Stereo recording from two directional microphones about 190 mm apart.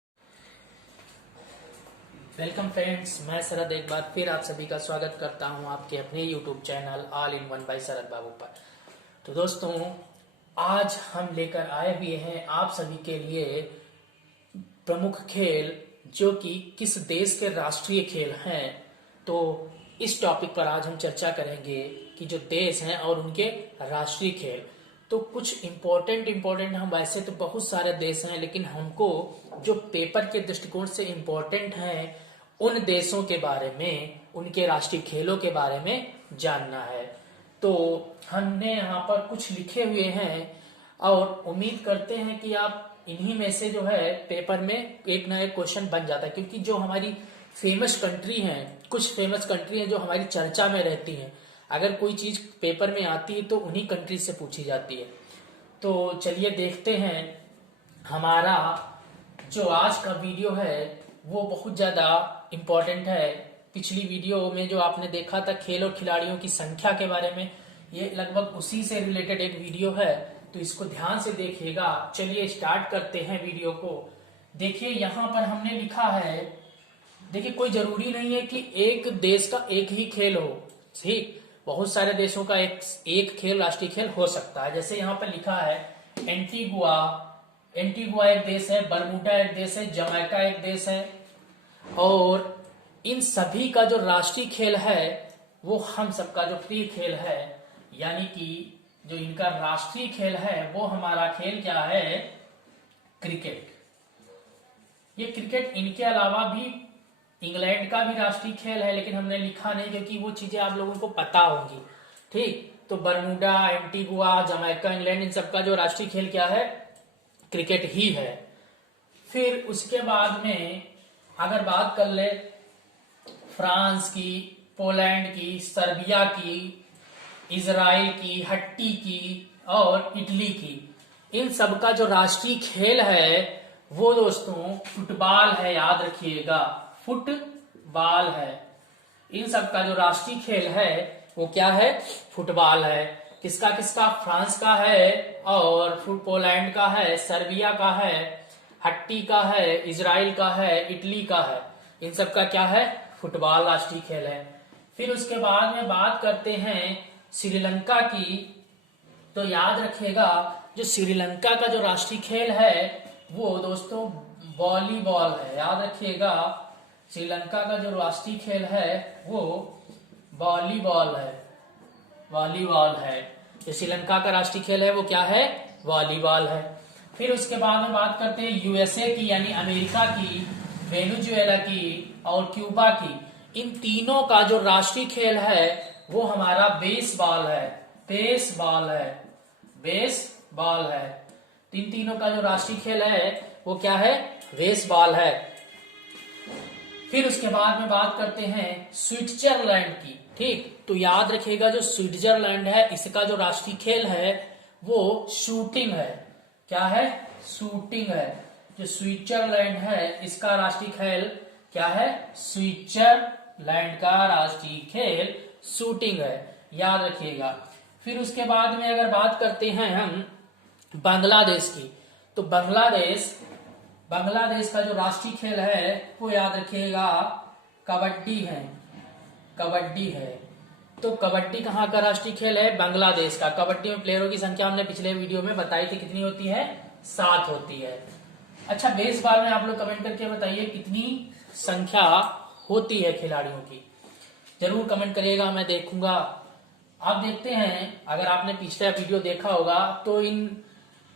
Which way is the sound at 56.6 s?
20° left (ahead or behind).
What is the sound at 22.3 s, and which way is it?
Speech, 30° left (ahead or behind).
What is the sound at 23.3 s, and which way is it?
Speech, 25° left (ahead or behind).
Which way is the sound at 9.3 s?
20° left (ahead or behind).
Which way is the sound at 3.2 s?
30° left (ahead or behind).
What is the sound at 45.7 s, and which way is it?
Speech, 20° left (ahead or behind).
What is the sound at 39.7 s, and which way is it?
Speech, 20° left (ahead or behind).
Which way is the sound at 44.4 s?
25° left (ahead or behind).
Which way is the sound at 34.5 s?
20° left (ahead or behind).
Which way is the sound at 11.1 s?
20° left (ahead or behind).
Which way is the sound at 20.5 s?
30° left (ahead or behind).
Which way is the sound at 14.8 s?
25° left (ahead or behind).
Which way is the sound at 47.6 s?
20° left (ahead or behind).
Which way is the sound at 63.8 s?
25° left (ahead or behind).